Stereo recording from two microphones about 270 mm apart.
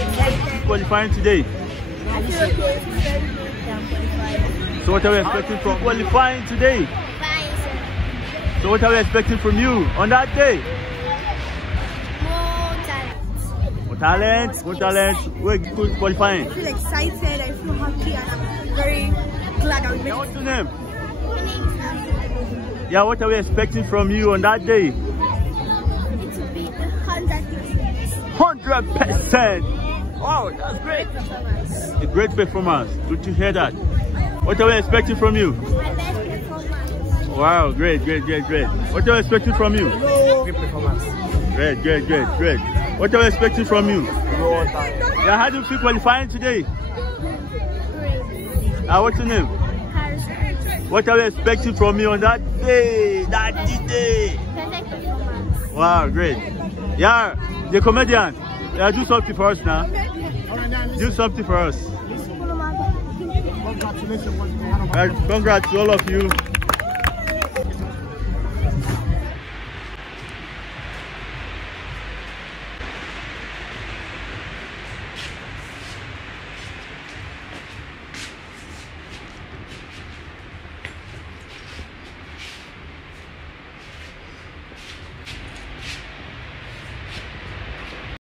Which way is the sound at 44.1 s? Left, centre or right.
Right.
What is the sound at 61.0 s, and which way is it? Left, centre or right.
A man's voice, centre.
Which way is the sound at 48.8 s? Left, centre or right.
Centre.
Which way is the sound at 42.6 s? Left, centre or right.
Right.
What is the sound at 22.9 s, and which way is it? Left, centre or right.
Speech, centre.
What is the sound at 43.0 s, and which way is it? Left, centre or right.
Speech, centre.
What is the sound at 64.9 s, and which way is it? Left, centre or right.
A man's voice, centre.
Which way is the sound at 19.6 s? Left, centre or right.
Centre.